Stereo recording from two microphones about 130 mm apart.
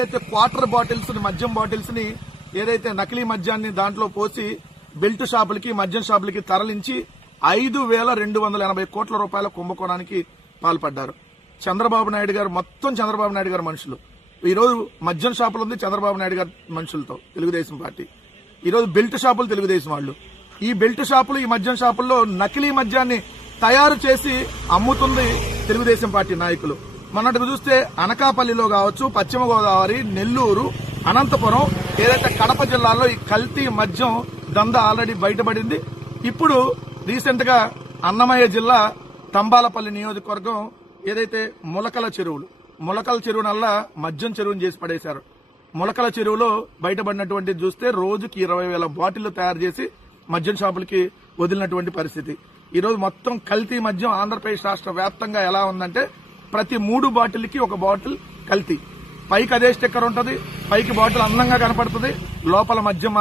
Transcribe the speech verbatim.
అయితే quarter bottles మద్యం bottles ని ఏదైతే నకిలీ మద్యాన్ని దాంట్లో పోసి బెల్ట్ షాపులకి మద్యం షాపులకి తరలించి ఐదు వేల రెండు వందల ఎనభై కోట్ల రూపాయల కుంభకోణానికి పాల్పడ్డారు. చంద్రబాబు నాయుడు గారు మొత్తం చంద్రబాబు నాయుడు గారు మనుషులు. ఈ రోజు మద్యం షాపులు ఉంది చంద్రబాబు నాయుడు గారి మనుషులతో తెలుగుదేశం పార్టీ. ఈ రోజు బెల్ట్ షాపులు తెలుగుదేశం వాళ్ళు. ఈ బెల్ట్ షాపులు ఈ మద్యం షాపుల్లో నకిలీ మద్యాన్ని తయారు చేసి అమ్ముతుంది తెలుగుదేశం పార్టీ నాయకులు. మొన్నటికి చూస్తే అనకాపల్లిలో కావచ్చు, పశ్చిమ గోదావరి, నెల్లూరు, అనంతపురం, ఏదైతే కడప జిల్లాలో ఈ కల్తీ మద్యం దందా ఆల్రెడీ బయటపడింది. ఇప్పుడు రీసెంట్ గా అన్నమయ్య జిల్లా తంబాలపల్లి నియోజకవర్గం ఏదైతే ములకల చెరువులు ములకల చెరువునల్లా మద్యం చెరువును చేసి పడేశారు. ములకల చెరువులో బయటపడినటువంటి చూస్తే రోజుకి ఇరవై వేల బాటిళ్లు తయారు చేసి మద్యం షాపులకి వదిలినటువంటి పరిస్థితి. ఈ రోజు మొత్తం కల్తీ మద్యం ఆంధ్రప్రదేశ్ రాష్ట్ర వ్యాప్తంగా ఎలా ఉందంటే ప్రతి మూడు బాటిల్కి ఒక బాటిల్ కల్తీ. పైకి అదే స్టిక్కర్ ఉంటుంది, పైకి బాటిల్ అందంగా కనపడుతుంది, లోపల మద్యం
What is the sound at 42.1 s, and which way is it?
A man's voice, 10° left (ahead or behind).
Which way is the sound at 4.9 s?
30° left (ahead or behind).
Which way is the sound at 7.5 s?
25° left (ahead or behind).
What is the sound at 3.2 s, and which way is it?
A man's voice, 15° left (ahead or behind).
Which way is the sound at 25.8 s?
20° left (ahead or behind).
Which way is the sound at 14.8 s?
15° left (ahead or behind).